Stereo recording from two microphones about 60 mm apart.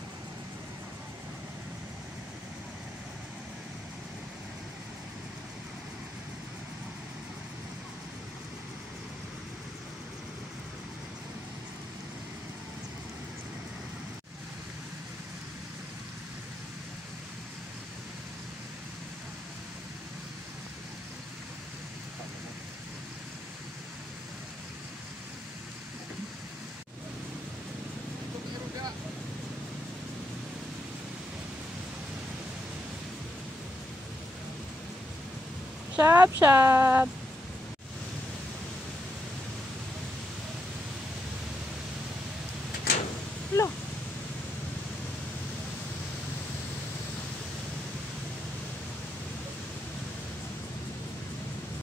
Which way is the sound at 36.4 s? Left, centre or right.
Right.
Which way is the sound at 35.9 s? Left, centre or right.
Right.